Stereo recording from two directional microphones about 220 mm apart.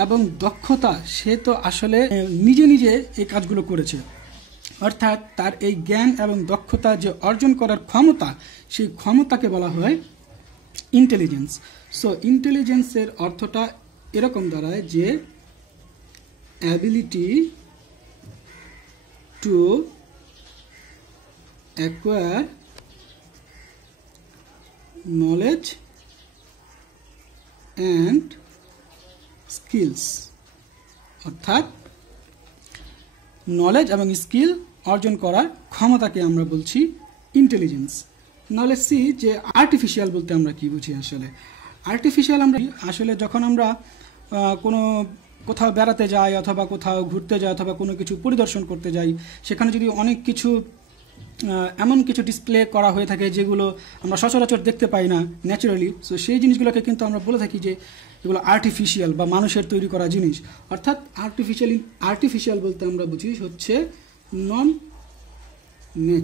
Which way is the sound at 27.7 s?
45° right (ahead or behind).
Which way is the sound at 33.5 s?
45° right (ahead or behind).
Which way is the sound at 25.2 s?
50° right (ahead or behind).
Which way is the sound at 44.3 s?
45° right (ahead or behind).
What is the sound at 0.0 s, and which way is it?
Speech, 45° right (ahead or behind).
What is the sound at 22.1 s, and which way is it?
Speech, 50° right (ahead or behind).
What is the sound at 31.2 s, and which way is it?
Speech, 45° right (ahead or behind).